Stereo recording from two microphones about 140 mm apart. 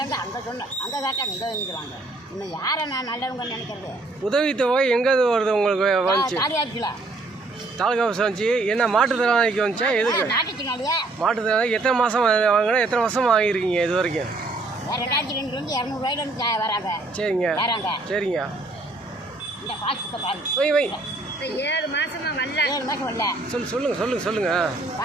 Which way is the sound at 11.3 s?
10° left (ahead or behind).